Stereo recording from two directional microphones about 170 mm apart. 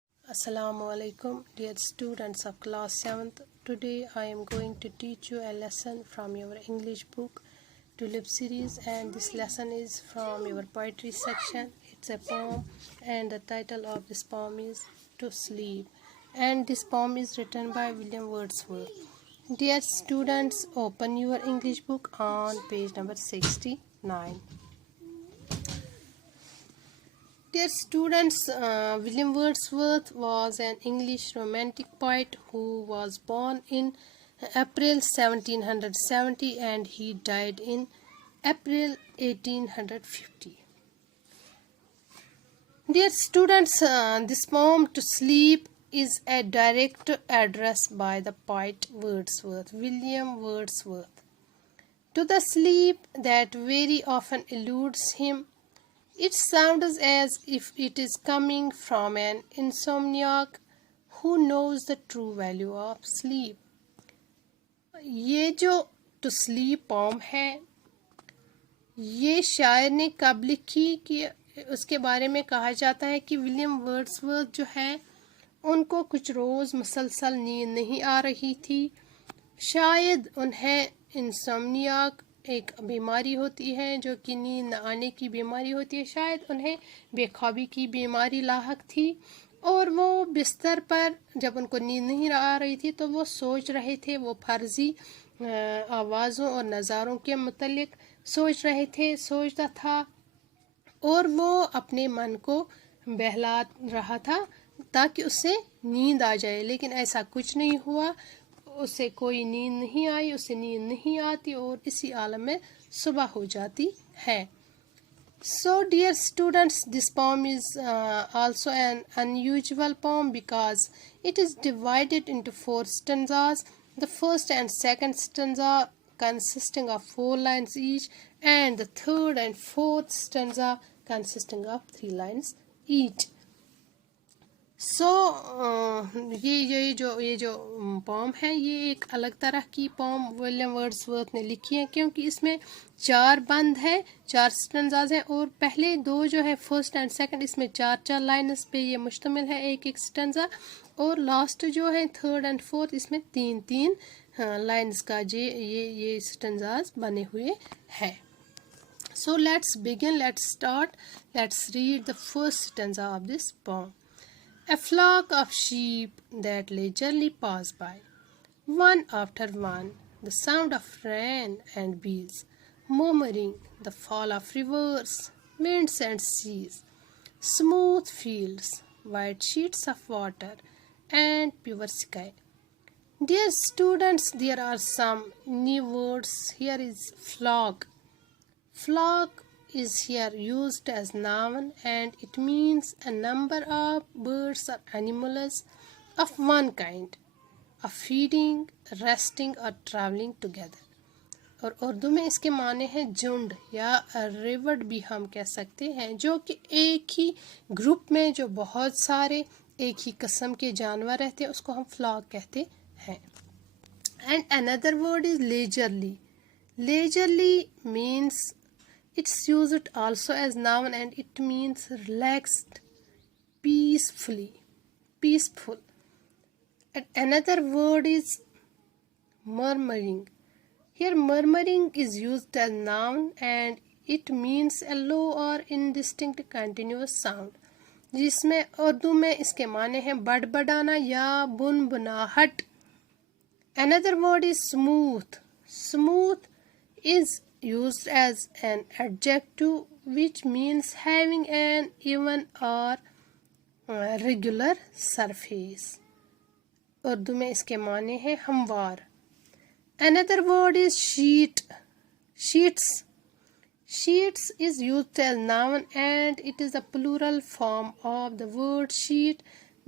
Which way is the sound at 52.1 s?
30° right (ahead or behind).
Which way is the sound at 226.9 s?
25° right (ahead or behind).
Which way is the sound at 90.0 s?
25° right (ahead or behind).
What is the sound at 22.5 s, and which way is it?
A woman's voice, 20° right (ahead or behind).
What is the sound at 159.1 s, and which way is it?
A woman's voice, 30° right (ahead or behind).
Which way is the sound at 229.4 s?
20° right (ahead or behind).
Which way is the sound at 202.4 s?
30° right (ahead or behind).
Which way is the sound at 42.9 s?
25° right (ahead or behind).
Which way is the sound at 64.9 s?
30° right (ahead or behind).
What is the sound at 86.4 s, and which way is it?
A woman's voice, 30° right (ahead or behind).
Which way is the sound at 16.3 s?
25° right (ahead or behind).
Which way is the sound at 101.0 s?
25° right (ahead or behind).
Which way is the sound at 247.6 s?
20° right (ahead or behind).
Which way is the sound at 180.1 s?
30° right (ahead or behind).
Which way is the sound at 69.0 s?
25° right (ahead or behind).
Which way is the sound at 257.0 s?
25° right (ahead or behind).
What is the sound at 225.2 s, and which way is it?
Speech, 20° right (ahead or behind).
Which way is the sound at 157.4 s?
30° right (ahead or behind).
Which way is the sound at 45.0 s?
30° right (ahead or behind).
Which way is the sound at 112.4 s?
25° right (ahead or behind).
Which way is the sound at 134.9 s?
25° right (ahead or behind).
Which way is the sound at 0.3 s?
35° right (ahead or behind).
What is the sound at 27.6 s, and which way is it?
A woman's voice, 35° right (ahead or behind).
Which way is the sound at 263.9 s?
25° right (ahead or behind).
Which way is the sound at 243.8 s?
20° right (ahead or behind).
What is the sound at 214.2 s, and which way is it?
A woman's voice, 25° right (ahead or behind).